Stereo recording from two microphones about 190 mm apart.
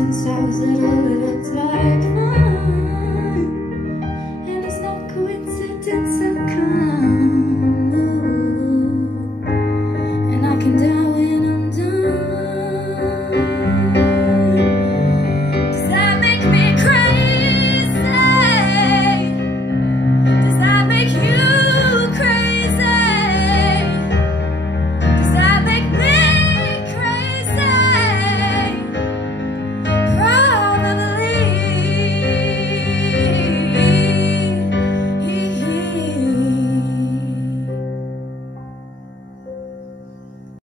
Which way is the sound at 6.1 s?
55° left (ahead or behind).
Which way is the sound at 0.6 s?
45° left (ahead or behind).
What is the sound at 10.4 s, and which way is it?
Music, 65° left (ahead or behind).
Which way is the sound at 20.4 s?
70° left (ahead or behind).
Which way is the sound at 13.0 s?
65° left (ahead or behind).